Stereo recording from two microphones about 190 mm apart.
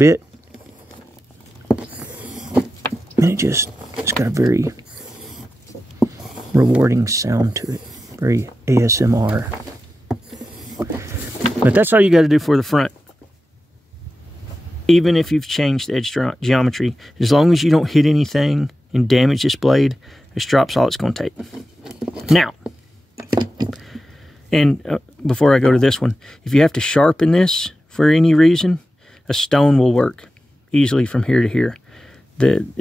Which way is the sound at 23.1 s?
15° right (ahead or behind).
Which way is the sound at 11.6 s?
10° right (ahead or behind).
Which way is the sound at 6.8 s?
15° right (ahead or behind).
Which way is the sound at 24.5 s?
Centre (ahead or behind).